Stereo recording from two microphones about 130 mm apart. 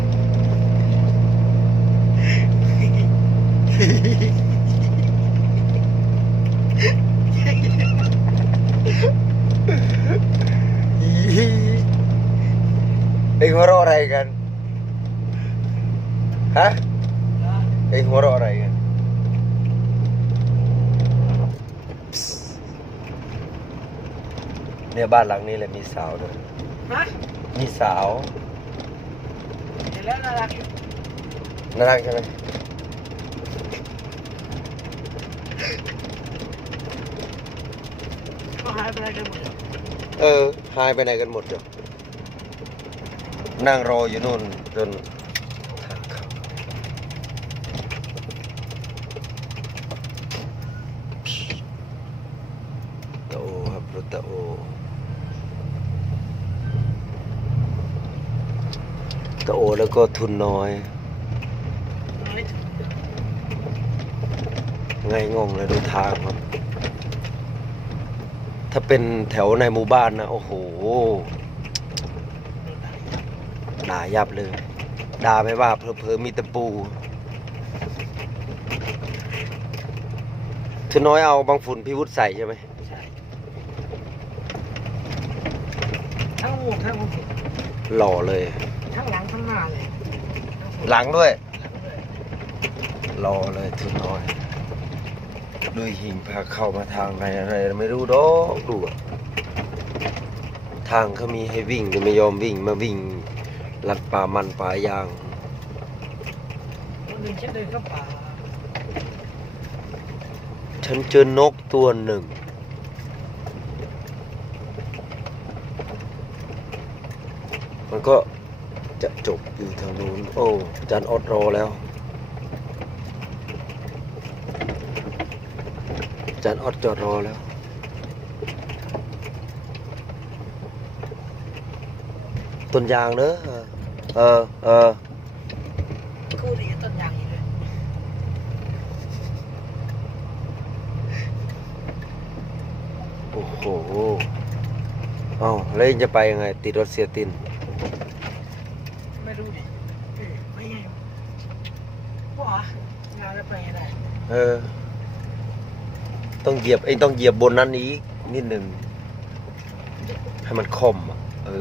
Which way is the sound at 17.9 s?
20° left (ahead or behind).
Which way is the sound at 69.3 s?
5° right (ahead or behind).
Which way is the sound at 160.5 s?
10° right (ahead or behind).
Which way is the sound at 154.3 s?
Centre (ahead or behind).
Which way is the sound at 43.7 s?
Centre (ahead or behind).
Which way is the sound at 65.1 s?
5° right (ahead or behind).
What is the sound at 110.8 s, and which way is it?
Speech, 5° right (ahead or behind).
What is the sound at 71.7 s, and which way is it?
Vehicle, 5° right (ahead or behind).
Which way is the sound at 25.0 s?
5° left (ahead or behind).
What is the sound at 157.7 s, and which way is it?
Speech, 20° right (ahead or behind).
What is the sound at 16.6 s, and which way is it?
Speech, 20° left (ahead or behind).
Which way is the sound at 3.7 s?
20° left (ahead or behind).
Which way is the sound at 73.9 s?
Centre (ahead or behind).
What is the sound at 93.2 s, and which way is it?
Speech, centre (ahead or behind).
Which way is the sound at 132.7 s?
20° right (ahead or behind).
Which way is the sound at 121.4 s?
Centre (ahead or behind).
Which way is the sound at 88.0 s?
Centre (ahead or behind).